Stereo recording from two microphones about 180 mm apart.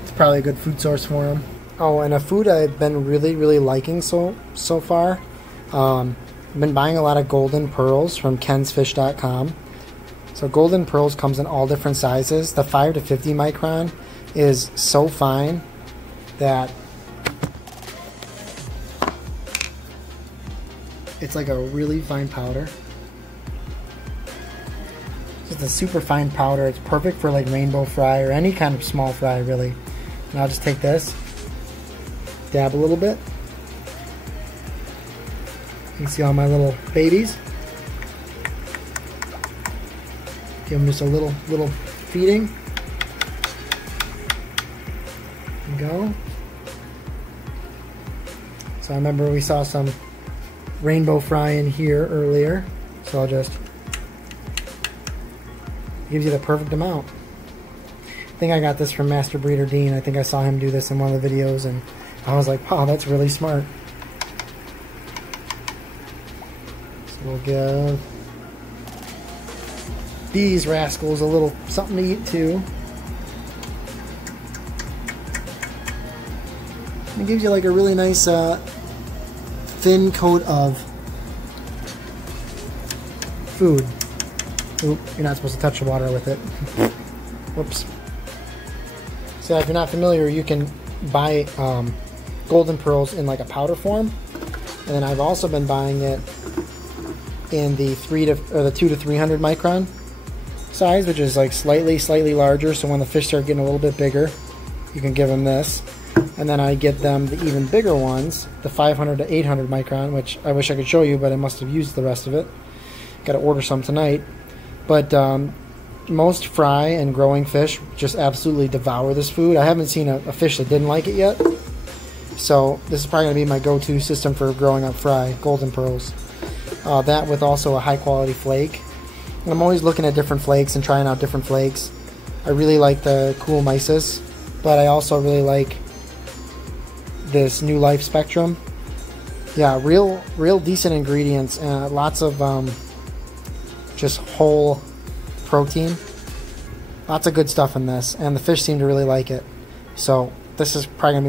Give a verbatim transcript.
It's probably a good food source for them. Oh, and a food I've been really, really liking so so far. Um, I've been buying a lot of golden pearls from kens fish dot com. So golden pearls comes in all different sizes. The five to fifty micron is so fine that it's like a really fine powder. It's a super fine powder. It's perfect for like rainbow fry or any kind of small fry, really. And I'll just take this, dab a little bit. You can see all my little babies. Give them just a little, little feeding. There we go. So I remember we saw some rainbow fry in here earlier. So I'll just, gives you the perfect amount. I think I got this from Master Breeder Dean. I think I saw him do this in one of the videos and I was like, wow, that's really smart. So we'll give these rascals a little something to eat too. It gives you like a really nice uh, thin coat of food. Oop, you're not supposed to touch the water with it. Whoops. So if you're not familiar, you can buy um, golden pearls in like a powder form, and then I've also been buying it in the three to or the two to three hundred micron size, which is like slightly, slightly larger. So when the fish start getting a little bit bigger, you can give them this. And then I get them the even bigger ones, the five hundred to eight hundred micron, which I wish I could show you, but I must have used the rest of it. Got to order some tonight. But um, most fry and growing fish just absolutely devour this food. I haven't seen a, a fish that didn't like it yet. So this is probably going to be my go-to system for growing up fry, golden pearls. Uh, that with also a high-quality flake. And I'm always looking at different flakes and trying out different flakes. I really like the Cool Mysis, but I also really like this New Life Spectrum. Yeah, real, real decent ingredients and uh, lots of um, just whole protein. Lots of good stuff in this, and the fish seem to really like it. So this is probably gonna be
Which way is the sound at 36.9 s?
5° right (ahead or behind).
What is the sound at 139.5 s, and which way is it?
Speech, centre (ahead or behind).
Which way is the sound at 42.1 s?
10° right (ahead or behind).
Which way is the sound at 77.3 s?
15° right (ahead or behind).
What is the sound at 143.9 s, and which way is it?
Speech, 5° left (ahead or behind).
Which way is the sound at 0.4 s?
5° right (ahead or behind).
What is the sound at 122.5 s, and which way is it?
Speech, centre (ahead or behind).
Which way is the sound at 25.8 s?
5° right (ahead or behind).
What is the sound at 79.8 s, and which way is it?
Speech, 25° right (ahead or behind).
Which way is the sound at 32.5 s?
10° right (ahead or behind).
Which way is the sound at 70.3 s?
5° right (ahead or behind).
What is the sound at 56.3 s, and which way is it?
Speech, 10° right (ahead or behind).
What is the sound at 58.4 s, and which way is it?
Speech, 10° right (ahead or behind).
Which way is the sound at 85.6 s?
10° right (ahead or behind).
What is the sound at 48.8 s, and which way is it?
Speech, 10° right (ahead or behind).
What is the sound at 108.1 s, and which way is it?
Speech, 5° left (ahead or behind).